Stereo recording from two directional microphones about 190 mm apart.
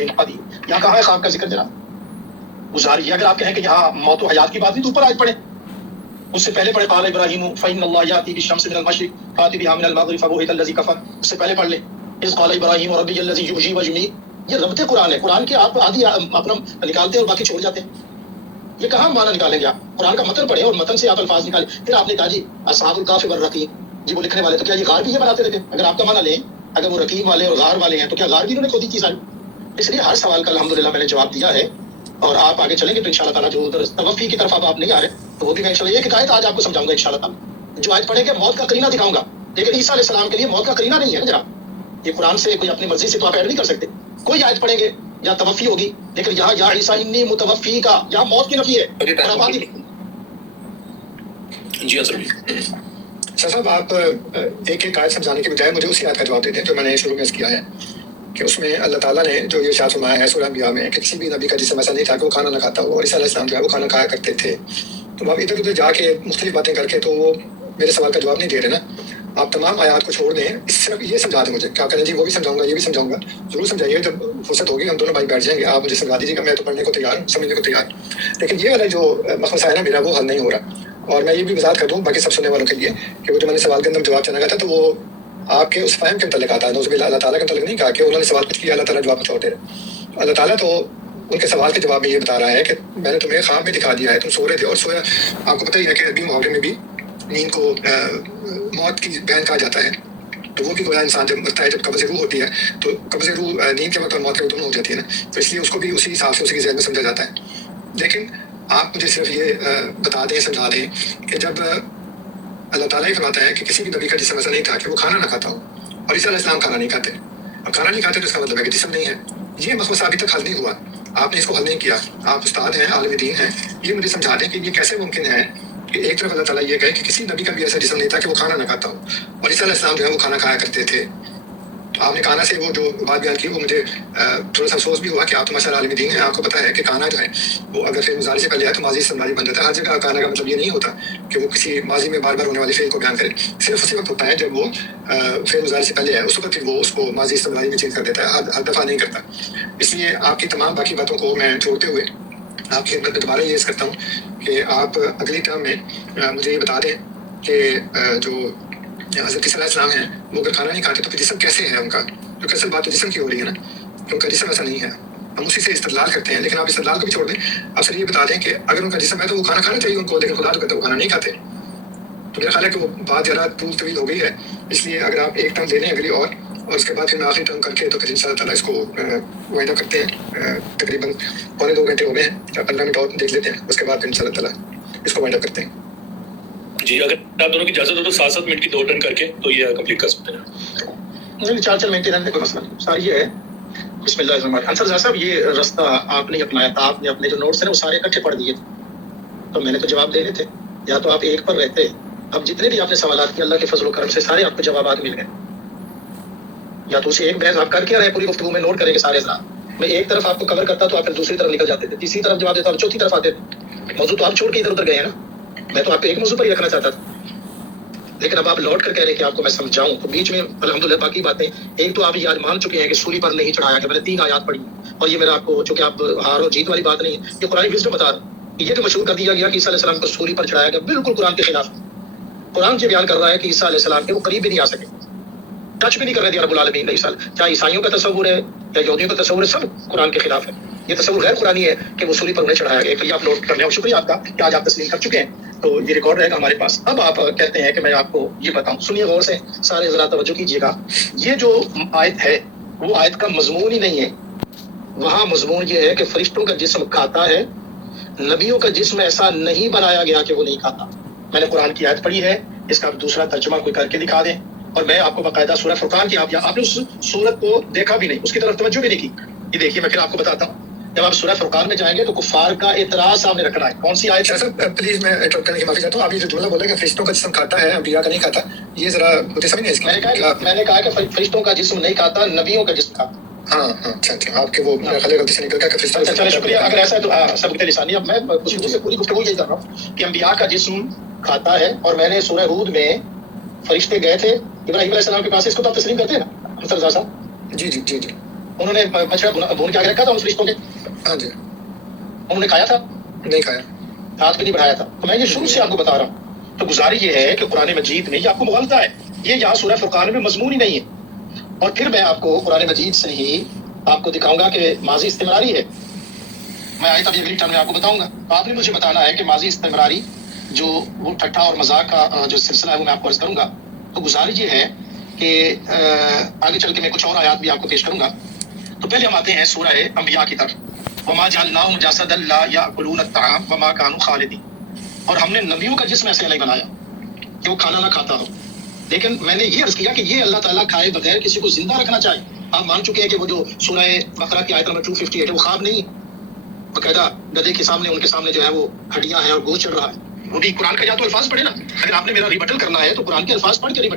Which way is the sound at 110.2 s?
35° right (ahead or behind).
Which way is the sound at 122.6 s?
40° right (ahead or behind).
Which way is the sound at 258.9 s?
60° right (ahead or behind).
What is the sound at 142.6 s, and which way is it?
A man's voice, 40° right (ahead or behind).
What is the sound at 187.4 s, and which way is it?
A man's voice, 80° right.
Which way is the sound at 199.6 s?
40° right (ahead or behind).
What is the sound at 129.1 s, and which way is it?
A man's voice, 40° right (ahead or behind).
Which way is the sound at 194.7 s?
40° right (ahead or behind).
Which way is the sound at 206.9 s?
90° right.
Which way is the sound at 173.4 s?
45° right (ahead or behind).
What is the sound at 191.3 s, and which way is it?
A man's voice, 35° right (ahead or behind).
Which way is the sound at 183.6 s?
90° right.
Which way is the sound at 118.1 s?
40° right (ahead or behind).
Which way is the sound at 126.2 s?
90° right.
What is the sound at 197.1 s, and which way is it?
A man's voice, 40° right (ahead or behind).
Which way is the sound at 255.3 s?
40° right (ahead or behind).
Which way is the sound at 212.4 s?
40° right (ahead or behind).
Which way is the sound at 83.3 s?
35° right (ahead or behind).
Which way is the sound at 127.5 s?
40° right (ahead or behind).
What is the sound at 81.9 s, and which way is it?
Speech, 80° right.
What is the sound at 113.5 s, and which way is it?
Speech, 40° right (ahead or behind).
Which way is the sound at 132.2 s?
40° right (ahead or behind).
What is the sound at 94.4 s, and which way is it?
A man's voice, 40° right (ahead or behind).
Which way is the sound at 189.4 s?
85° right.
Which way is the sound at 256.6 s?
65° right (ahead or behind).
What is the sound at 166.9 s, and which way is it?
A man's voice, 45° right (ahead or behind).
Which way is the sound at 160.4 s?
45° right (ahead or behind).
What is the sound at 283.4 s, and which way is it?
A man's voice, 60° right (ahead or behind).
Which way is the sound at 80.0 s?
40° right (ahead or behind).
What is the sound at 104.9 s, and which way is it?
A man's voice, 45° right (ahead or behind).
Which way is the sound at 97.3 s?
80° right.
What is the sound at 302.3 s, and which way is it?
A man's voice, 60° right (ahead or behind).